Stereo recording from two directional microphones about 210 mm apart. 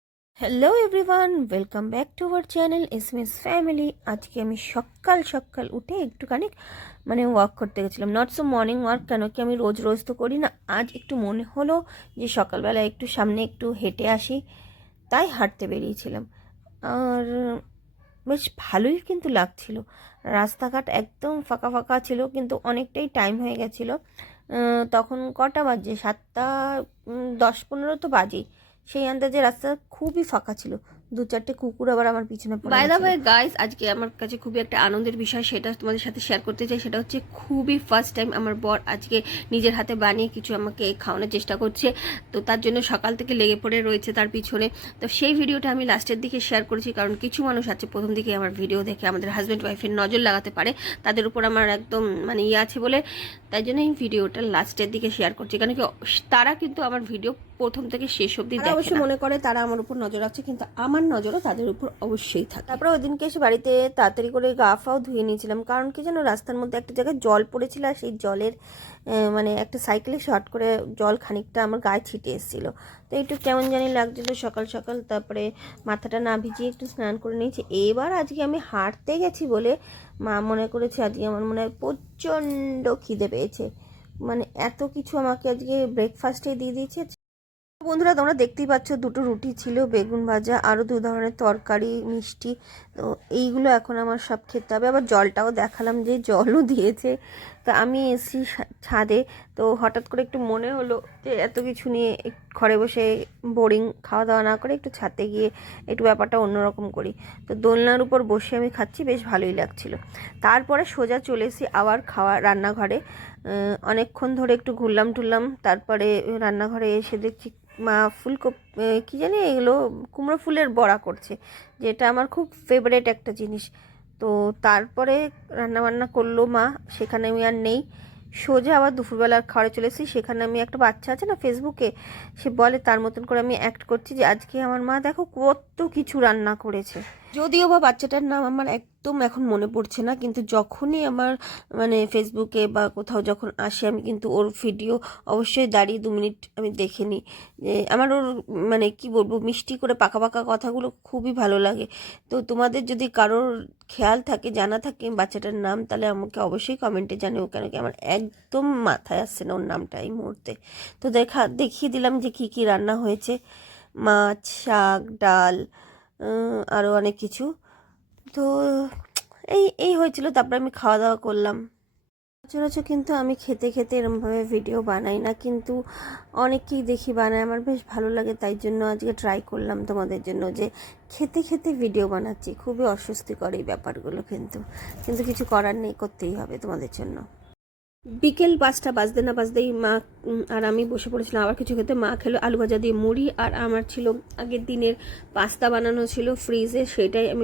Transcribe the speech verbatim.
Hello everyone, welcome back to our channel S M S family. আজকে আমি সকাল সকাল উঠে একটুখানি মানে ওয়াক করতে গেছিলাম। নট সো মর্নিং ওয়াক, কেন কি আমি রোজ রোজ তো করি না। আজ একটু মনে হলো যে সকালবেলা একটু সামনে একটু হেঁটে আসি, তাই হাঁটতে বেরিয়েছিলাম। আর বেশ ভালোই কিন্তু লাগছিল, রাস্তাঘাট একদম ফাঁকা ফাঁকা ছিল, কিন্তু অনেকটাই টাইম হয়ে গেছিলো। তখন কটা বাজে, সাতটা দশ পনেরো তো বাজেই। সেই আন্দাজে রাস্তা খুবই ফাঁকা ছিল, দু চারটে কুকুর আবার আমার পিছনে পড়ে। বাই দ্য ওয়ে গাইস, আজকে আমার কাছে খুবই একটা আনন্দের বিষয়, সেটা তোমাদের সাথে শেয়ার করতে চাই। সেটা হচ্ছে খুবই ফার্স্ট টাইম আমার বর আজকে নিজের হাতে বানিয়ে কিছু আমাকে খাওয়ানোর চেষ্টা করছে। তো তার জন্য সকাল থেকে লেগে পড়ে রয়েছে তার পিছনে। তো সেই ভিডিওটা আমি লাস্টের দিকে শেয়ার করেছি, কারণ কিছু মানুষ আছে প্রথম দিকে আমার ভিডিও দেখে আমাদের হাজব্যান্ড ওয়াইফের নজর লাগাতে পারে, তাদের উপর আমার একদম মানে ইয়ে আছে বলে, তাই জন্য এই ভিডিওটা লাস্টের দিকে শেয়ার করছি। কারণ কি তারা কিন্তু আমার ভিডিও প্রথম থেকে শেষ অবধি দেখে, অবশ্যই মনে করে তারা আমার উপর নজর রাখছে, কিন্তু আমার নজরও তাদের উপর অবশ্যই থাকে। তারপরে ওই দিনকে এসে বাড়িতে তাড়াতাড়ি করে গা ফাও ধুয়ে নিয়েছিলাম, কারণ কি যেন রাস্তার মধ্যে একটা জায়গায় জল পড়েছিল, আর সেই জলের মানে একটা সাইকেলে শর্ট করে জল খানিকটা আমার গায়ে ছিটে এসেছিলো। তো একটু কেমন জানি লাগছিলো সকাল সকাল। তারপরে মাথাটা না ভিজিয়ে একটু স্নান করে নিয়েছি। এবার আজকে আমি হাঁটতে গেছি বলে মা মনে করেছে আজকে আমার মনে হয় প্রচণ্ড খিদে পেয়েছে, মানে এত কিছু আমাকে আজকে ব্রেকফাস্টে দিয়ে দিয়েছে। বন্ধুরা তোমরা দেখতেই পাচ্ছ, দুটো রুটি ছিল, বেগুন ভাজা, আরও দু ধরনের তরকারি, মিষ্টি। তো এইগুলো এখন আমার সব খেতে হবে। আবার জলটাও দেখালাম যে জলও দিয়েছে। তা আমি এসেছি ছাদে, তো হঠাৎ করে একটু মনে হলো যে এত কিছু নিয়ে ঘরে বসে বোরিং, খাওয়া দাওয়া না করে একটু ছাদে গিয়ে একটু ব্যাপারটা অন্যরকম করি। তো দোলনার উপর বসে আমি খাচ্ছি, বেশ ভালোই লাগছিল। তারপরে সোজা চলে এসেছি আবার খাওয়া রান্নাঘরে। অনেকক্ষণ ধরে একটু ঘুরলাম টুরলাম, তারপরে রান্নাঘরে এসে দেখছি মা ফুলকপি কী জানি এগুলো কুমড়ো ফুলের বড়া করছে, যেটা আমার খুব ফেভারিট একটা জিনিস। তো তারপরে রান্নাবান্না করলো মা, সেখানে আমি আর নেই। সোজা আবার দুপুরবেলার খাওয়ারে চলে এসেছি। সেখানে আমি একটা বাচ্চা আছে না ফেসবুকে, সে বলে তার মতন করে আমি অ্যাক্ট করছি যে আজকে আমার মা দেখো কত কিছু রান্না করেছে। যদিও বা বাচ্চাটার নাম আমার একদম এখন মনে পড়ছে না, কিন্তু যখনই আমার মানে ফেসবুকে বা কোথাও যখন আসে আমি কিন্তু ওর ভিডিও অবশ্যই দাঁড়িয়ে দু মিনিট আমি দেখে নিই। যে আমার ওর মানে কি বলবো, মিষ্টি করে পাকা পাকা কথাগুলো খুবই ভালো লাগে। তো তোমাদের যদি কারোর খেয়াল থাকে, জানা থাকে বাচ্চাটার নাম, তাহলে আমাকে অবশ্যই কমেন্টে জানিও, কেন কি আমার একদম মাথায় আসছে না ওর নামটা এই মুহূর্তে। তো দেখা দেখিয়ে দিলাম যে কী কী রান্না হয়েছে, মাছ, শাক, ডাল, আরও অনেক কিছু। তো এই এই হয়েছিল। তারপরে আমি খাওয়া দাওয়া করলাম। সচরাচর কিন্তু আমি খেতে খেতে এরমভাবে ভিডিও বানাই না, কিন্তু অনেকেই দেখি বানায়, আমার বেশ ভালো লাগে, তাই জন্য আজকে ট্রাই করলাম তোমাদের জন্য যে খেতে খেতে ভিডিও বানাচ্ছি। খুবই অস্বস্তিকর এই ব্যাপারগুলো, কিন্তু কিন্তু কিছু করার নেই, করতেই হবে তোমাদের জন্য। বিকেল পাঁচটা বাজতে না বাজতেই মা আর আমি বসে পড়েছিলাম আবার কিছু খেতে। মা খেলো আলু ভাজা দিয়ে মুড়ি, আর আমার ছিল আগের দিনের পাস্তা বানানো ছিল ফ্রিজে, সেটাই আমি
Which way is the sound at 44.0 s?
15° right (ahead or behind).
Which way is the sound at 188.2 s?
15° right (ahead or behind).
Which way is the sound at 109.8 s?
15° right (ahead or behind).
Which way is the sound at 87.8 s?
15° right (ahead or behind).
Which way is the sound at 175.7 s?
15° right (ahead or behind).